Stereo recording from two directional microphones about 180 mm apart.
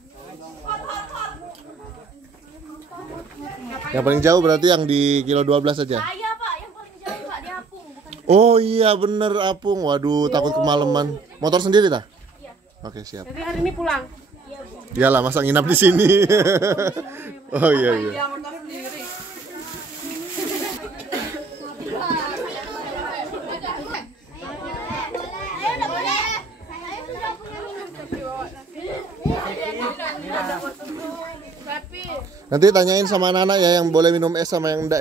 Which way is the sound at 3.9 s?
10° right (ahead or behind).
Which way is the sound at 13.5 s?
Centre (ahead or behind).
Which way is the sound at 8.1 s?
35° right (ahead or behind).